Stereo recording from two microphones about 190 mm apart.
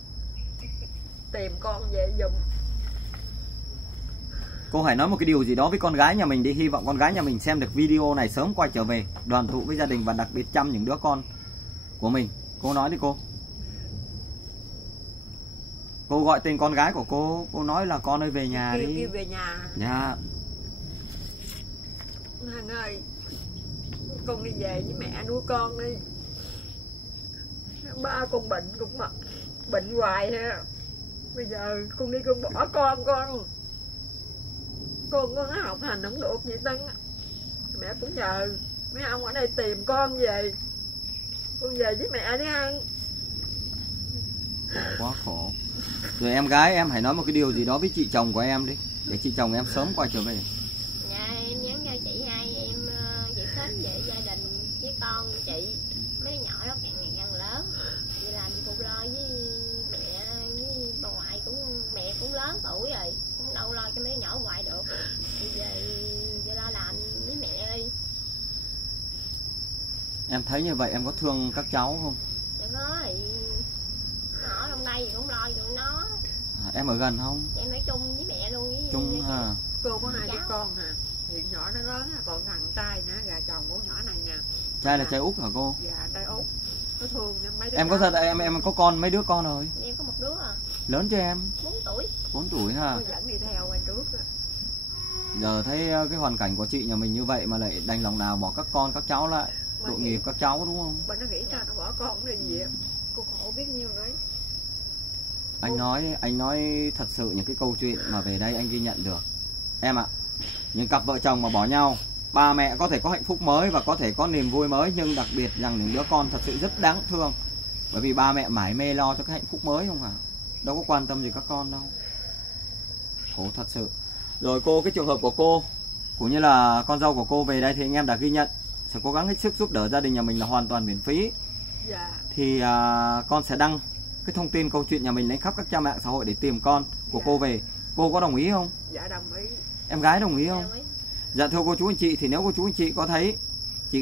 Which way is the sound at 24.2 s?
5° left (ahead or behind).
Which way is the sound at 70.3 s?
15° right (ahead or behind).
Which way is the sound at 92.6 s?
15° right (ahead or behind).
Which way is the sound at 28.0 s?
Centre (ahead or behind).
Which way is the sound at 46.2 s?
10° right (ahead or behind).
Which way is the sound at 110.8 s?
15° right (ahead or behind).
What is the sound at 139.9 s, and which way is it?
Cricket, 15° right (ahead or behind).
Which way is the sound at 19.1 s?
Centre (ahead or behind).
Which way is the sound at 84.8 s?
15° right (ahead or behind).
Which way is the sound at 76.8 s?
15° right (ahead or behind).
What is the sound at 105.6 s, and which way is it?
Speech, 15° right (ahead or behind).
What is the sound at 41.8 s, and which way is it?
Speech, centre (ahead or behind).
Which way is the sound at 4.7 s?
15° right (ahead or behind).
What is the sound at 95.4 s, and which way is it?
Speech, 15° right (ahead or behind).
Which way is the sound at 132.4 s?
15° right (ahead or behind).